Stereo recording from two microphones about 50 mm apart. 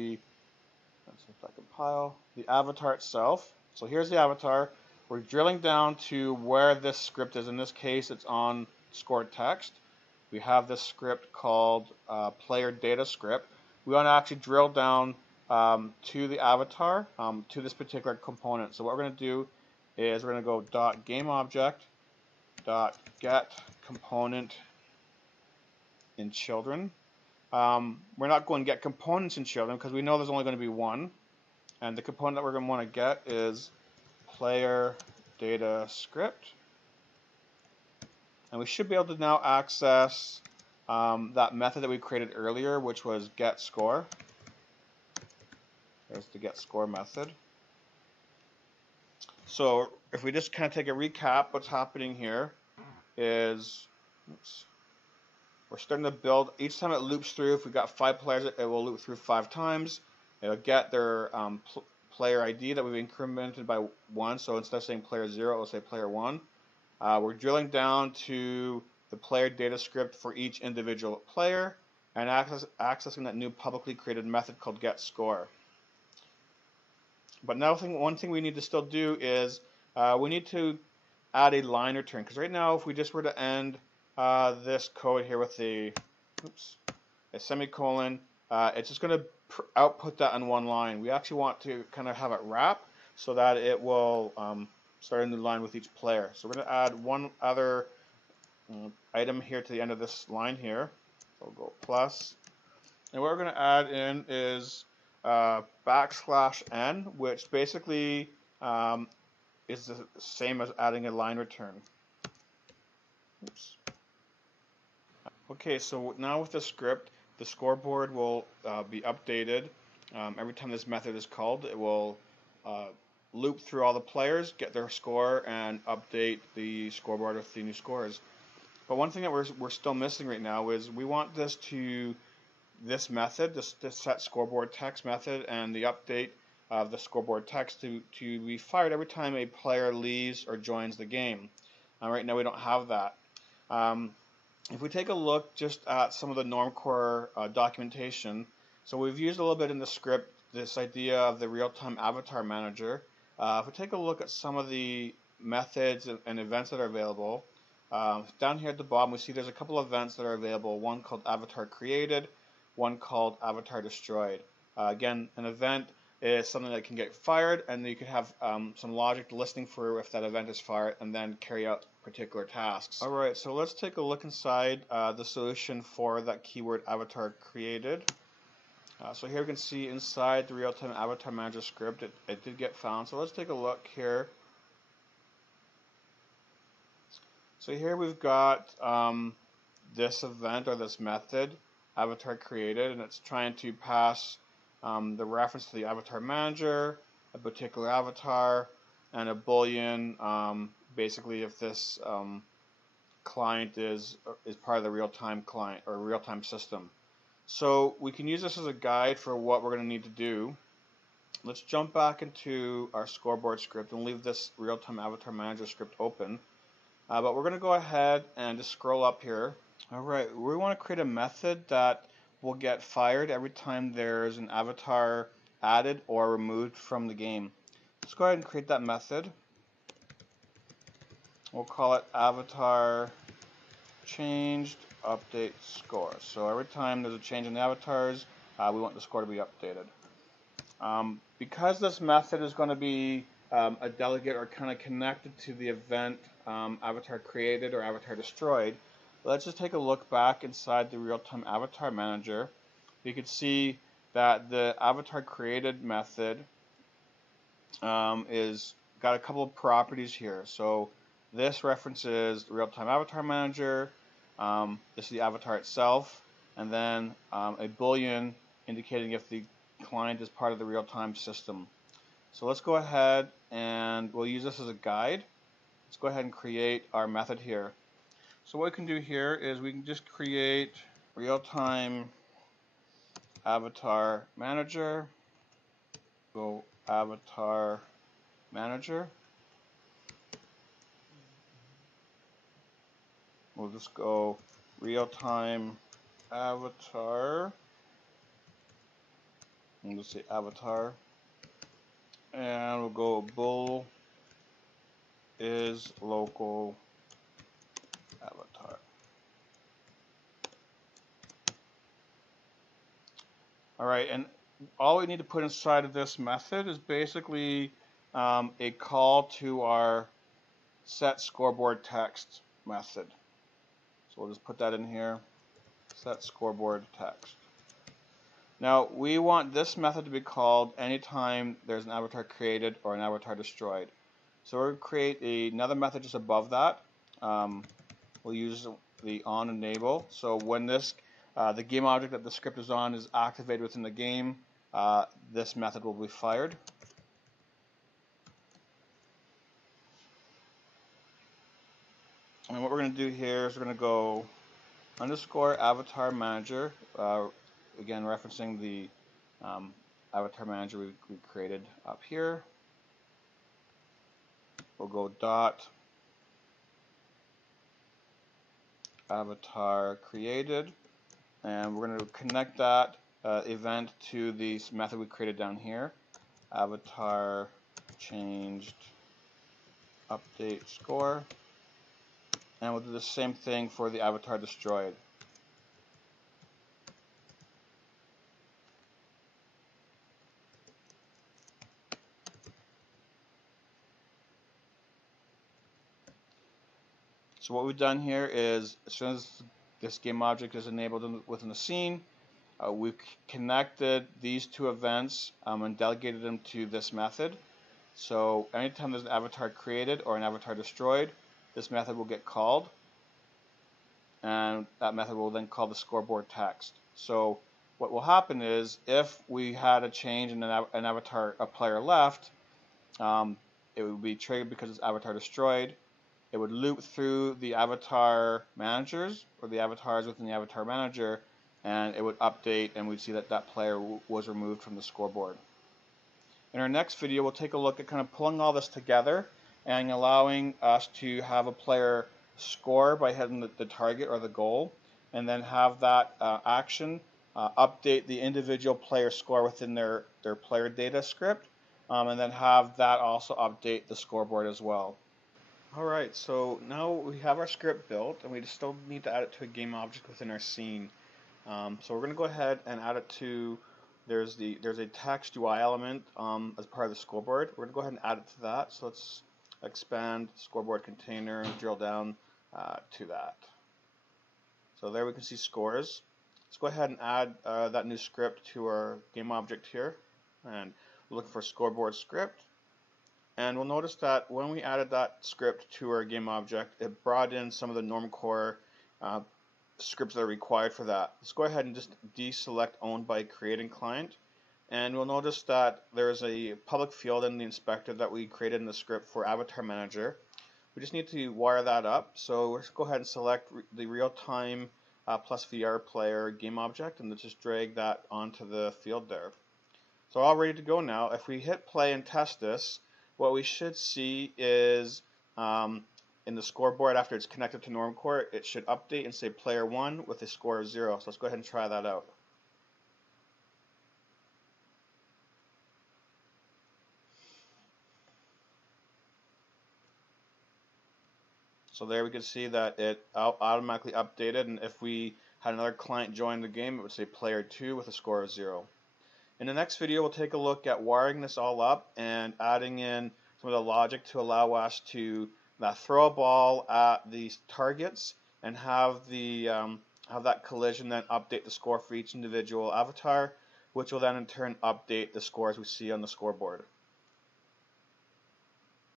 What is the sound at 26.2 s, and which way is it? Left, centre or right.
Speech, centre.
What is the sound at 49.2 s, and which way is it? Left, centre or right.
Speech, centre.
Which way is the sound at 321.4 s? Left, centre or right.
Centre.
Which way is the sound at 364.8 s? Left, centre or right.
Centre.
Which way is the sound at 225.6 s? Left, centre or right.
Centre.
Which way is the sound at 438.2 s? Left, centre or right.
Centre.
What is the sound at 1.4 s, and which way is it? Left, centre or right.
Speech, centre.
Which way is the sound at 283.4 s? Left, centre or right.
Centre.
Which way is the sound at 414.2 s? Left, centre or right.
Centre.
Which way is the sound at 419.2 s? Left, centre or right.
Centre.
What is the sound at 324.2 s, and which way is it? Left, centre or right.
Speech, centre.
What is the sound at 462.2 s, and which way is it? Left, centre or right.
Speech, centre.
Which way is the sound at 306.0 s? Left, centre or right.
Centre.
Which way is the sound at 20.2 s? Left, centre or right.
Centre.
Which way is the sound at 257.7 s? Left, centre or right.
Centre.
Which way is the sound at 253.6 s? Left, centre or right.
Centre.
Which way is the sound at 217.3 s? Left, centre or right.
Centre.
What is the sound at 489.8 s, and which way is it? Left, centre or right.
Speech, centre.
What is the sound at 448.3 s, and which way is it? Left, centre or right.
Speech, centre.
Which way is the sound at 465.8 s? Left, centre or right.
Centre.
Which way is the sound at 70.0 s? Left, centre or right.
Centre.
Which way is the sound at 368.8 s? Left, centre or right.
Centre.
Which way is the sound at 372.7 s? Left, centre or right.
Centre.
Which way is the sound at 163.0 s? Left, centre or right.
Centre.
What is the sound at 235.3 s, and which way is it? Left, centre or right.
Speech, centre.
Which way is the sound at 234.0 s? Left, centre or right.
Centre.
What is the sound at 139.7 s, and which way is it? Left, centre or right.
Speech, centre.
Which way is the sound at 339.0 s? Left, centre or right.
Centre.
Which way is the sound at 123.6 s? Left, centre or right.
Centre.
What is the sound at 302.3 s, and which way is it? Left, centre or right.
Speech, centre.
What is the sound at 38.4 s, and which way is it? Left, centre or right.
Speech, centre.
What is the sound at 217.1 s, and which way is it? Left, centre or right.
Speech, centre.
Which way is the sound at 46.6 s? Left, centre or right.
Centre.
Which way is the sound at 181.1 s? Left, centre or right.
Centre.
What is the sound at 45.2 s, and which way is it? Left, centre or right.
Computer keyboard, centre.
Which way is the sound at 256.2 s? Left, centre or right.
Centre.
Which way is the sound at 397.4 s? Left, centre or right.
Centre.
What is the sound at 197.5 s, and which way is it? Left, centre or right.
Speech, centre.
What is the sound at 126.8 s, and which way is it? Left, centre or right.
Speech, centre.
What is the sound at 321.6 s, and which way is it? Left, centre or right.
Speech, centre.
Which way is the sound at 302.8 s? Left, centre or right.
Centre.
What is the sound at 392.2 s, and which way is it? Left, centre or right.
Computer keyboard, centre.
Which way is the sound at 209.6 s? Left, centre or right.
Centre.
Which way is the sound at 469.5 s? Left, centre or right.
Centre.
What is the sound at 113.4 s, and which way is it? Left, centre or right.
Speech, right.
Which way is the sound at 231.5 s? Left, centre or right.
Centre.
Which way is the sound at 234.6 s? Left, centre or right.
Centre.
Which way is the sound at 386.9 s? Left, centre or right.
Left.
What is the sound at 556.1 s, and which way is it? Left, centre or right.
Speech, centre.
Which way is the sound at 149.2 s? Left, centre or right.
Centre.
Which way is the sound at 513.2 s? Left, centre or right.
Centre.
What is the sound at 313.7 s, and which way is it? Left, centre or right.
Speech, centre.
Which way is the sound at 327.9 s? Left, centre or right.
Left.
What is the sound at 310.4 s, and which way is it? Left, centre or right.
Clicking, centre.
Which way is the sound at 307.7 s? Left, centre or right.
Centre.